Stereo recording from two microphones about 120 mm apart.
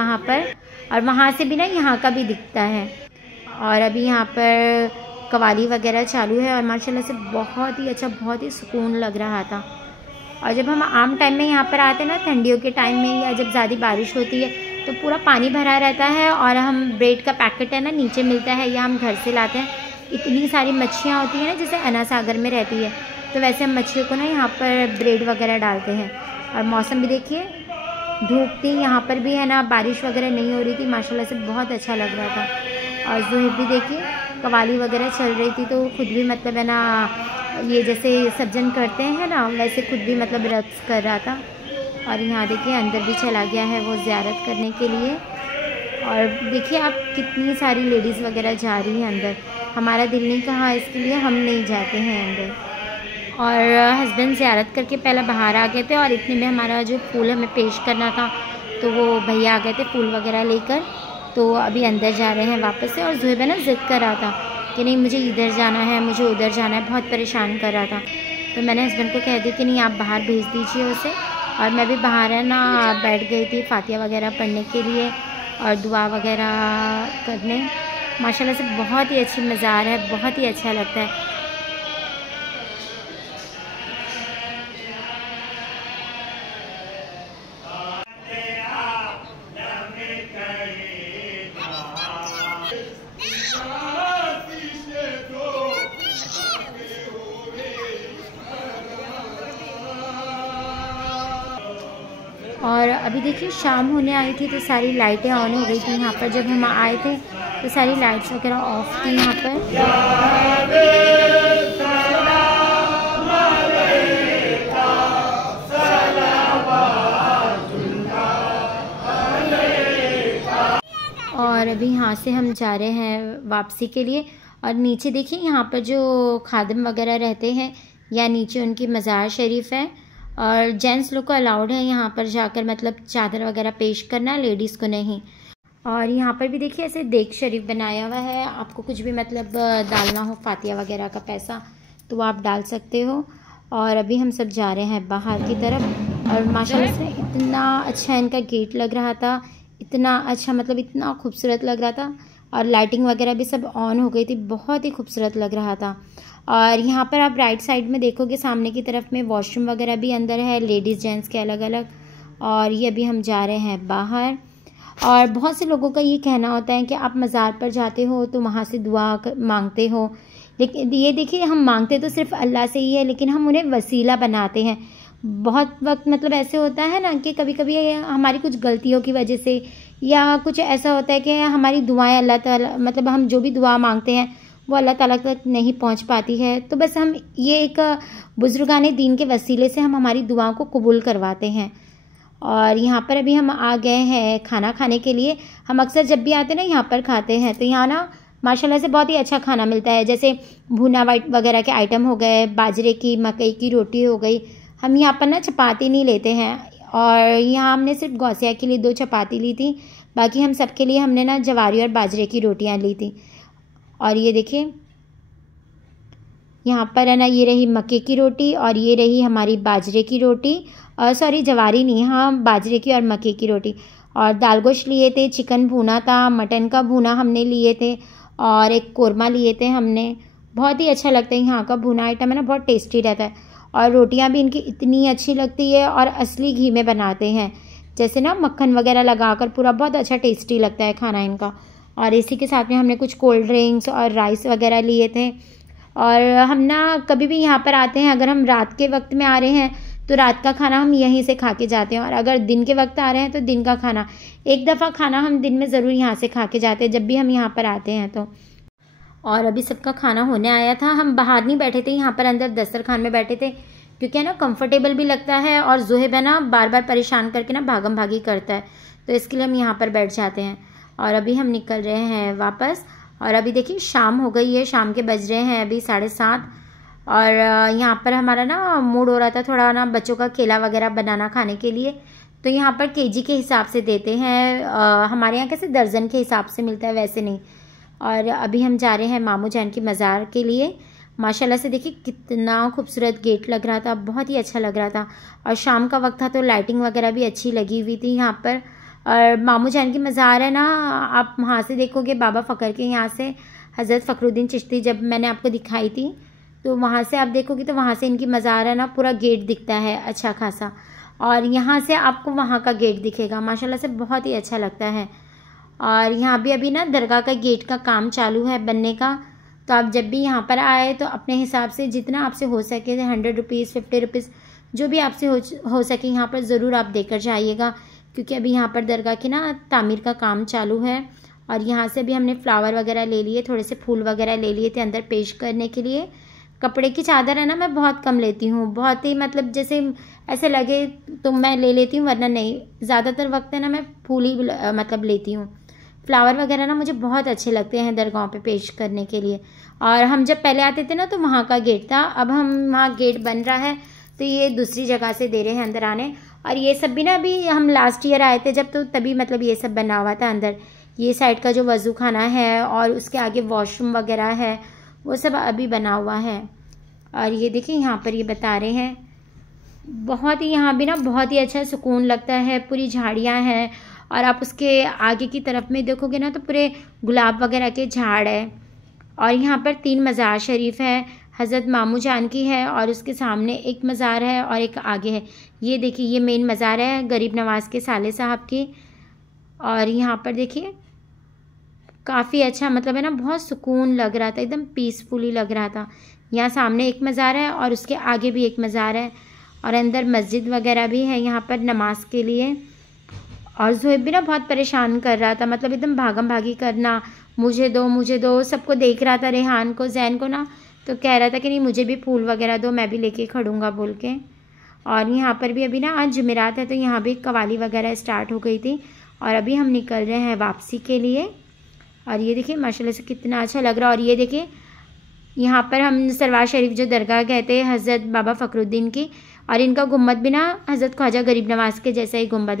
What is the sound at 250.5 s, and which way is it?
A woman's voice, 20° left (ahead or behind).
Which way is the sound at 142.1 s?
10° left (ahead or behind).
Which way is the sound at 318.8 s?
30° left (ahead or behind).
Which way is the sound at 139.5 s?
40° left (ahead or behind).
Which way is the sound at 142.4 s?
25° left (ahead or behind).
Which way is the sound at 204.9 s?
25° left (ahead or behind).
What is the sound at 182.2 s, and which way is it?
A woman's voice, 25° left (ahead or behind).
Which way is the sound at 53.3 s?
15° left (ahead or behind).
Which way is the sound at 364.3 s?
20° left (ahead or behind).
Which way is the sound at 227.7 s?
25° left (ahead or behind).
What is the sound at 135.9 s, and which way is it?
A woman's voice, 20° left (ahead or behind).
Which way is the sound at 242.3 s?
35° left (ahead or behind).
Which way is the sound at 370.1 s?
10° left (ahead or behind).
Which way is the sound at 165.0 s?
40° left (ahead or behind).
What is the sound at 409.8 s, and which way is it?
A woman's voice, 5° left (ahead or behind).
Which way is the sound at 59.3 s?
15° left (ahead or behind).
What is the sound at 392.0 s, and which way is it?
A woman's voice, 5° left (ahead or behind).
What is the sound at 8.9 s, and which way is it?
A woman's voice, 15° left (ahead or behind).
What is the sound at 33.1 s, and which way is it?
A woman's voice, 20° left (ahead or behind).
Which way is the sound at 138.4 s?
35° left (ahead or behind).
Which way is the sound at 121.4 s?
25° left (ahead or behind).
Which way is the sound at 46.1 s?
25° left (ahead or behind).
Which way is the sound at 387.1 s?
10° left (ahead or behind).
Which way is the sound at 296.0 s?
25° left (ahead or behind).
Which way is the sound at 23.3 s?
15° left (ahead or behind).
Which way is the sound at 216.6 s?
30° left (ahead or behind).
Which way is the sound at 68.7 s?
15° left (ahead or behind).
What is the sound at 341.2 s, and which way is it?
A woman's voice, 30° left (ahead or behind).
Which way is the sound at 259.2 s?
40° left (ahead or behind).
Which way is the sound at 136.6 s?
20° left (ahead or behind).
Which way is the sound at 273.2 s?
30° left (ahead or behind).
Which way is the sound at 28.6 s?
20° left (ahead or behind).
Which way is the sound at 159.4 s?
25° left (ahead or behind).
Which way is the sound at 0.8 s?
10° left (ahead or behind).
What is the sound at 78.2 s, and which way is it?
Speech, 20° left (ahead or behind).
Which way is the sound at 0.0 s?
20° left (ahead or behind).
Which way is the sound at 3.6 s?
20° left (ahead or behind).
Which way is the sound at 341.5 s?
30° left (ahead or behind).